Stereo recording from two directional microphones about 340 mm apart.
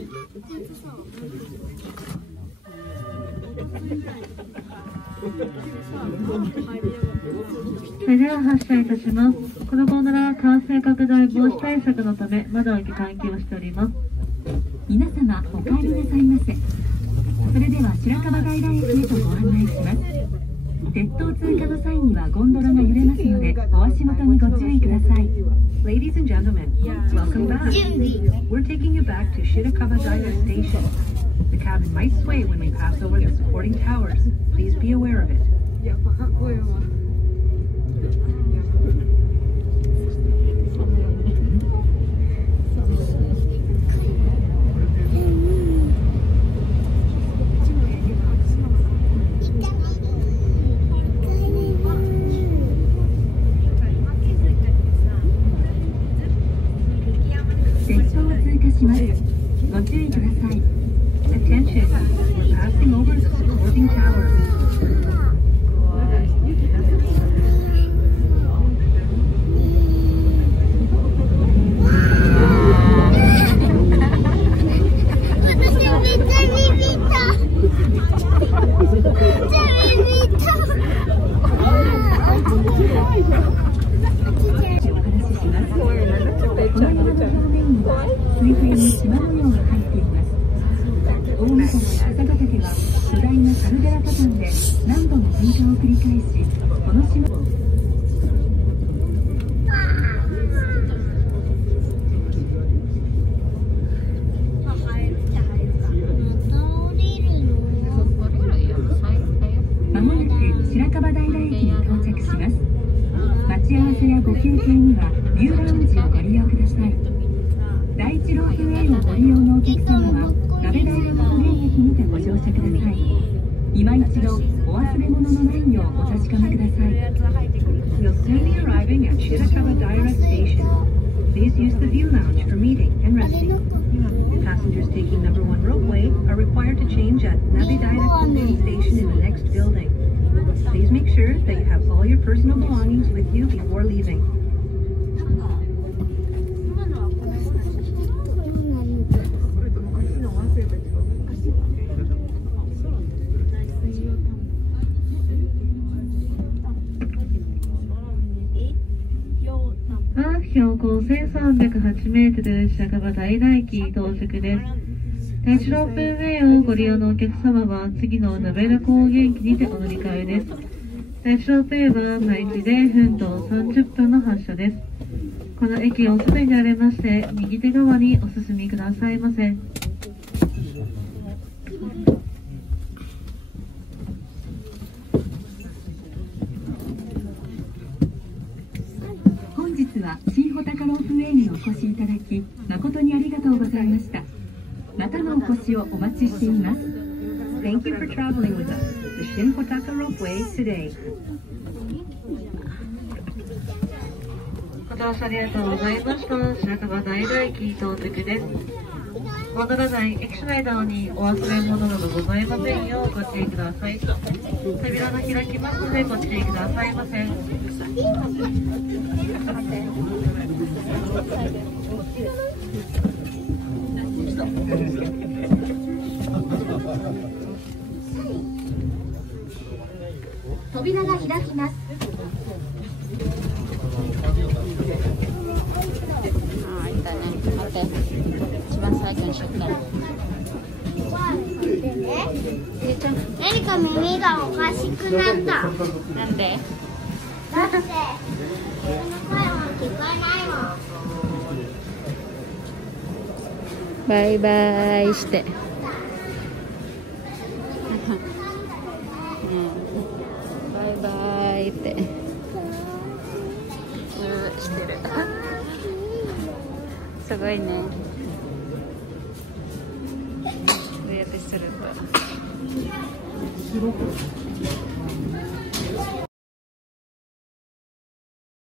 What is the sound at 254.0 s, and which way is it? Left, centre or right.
Speech, right.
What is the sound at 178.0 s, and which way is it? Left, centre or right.
A man's voice, centre.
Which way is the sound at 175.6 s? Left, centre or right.
Centre.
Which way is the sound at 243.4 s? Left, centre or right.
Centre.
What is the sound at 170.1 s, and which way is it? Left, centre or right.
A man's voice, centre.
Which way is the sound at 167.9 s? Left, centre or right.
Centre.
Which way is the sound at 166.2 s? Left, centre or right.
Left.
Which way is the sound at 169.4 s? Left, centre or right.
Left.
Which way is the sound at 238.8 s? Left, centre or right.
Centre.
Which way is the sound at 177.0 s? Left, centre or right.
Left.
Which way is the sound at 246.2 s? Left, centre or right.
Centre.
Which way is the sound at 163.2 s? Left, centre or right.
Left.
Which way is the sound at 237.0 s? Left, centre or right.
Centre.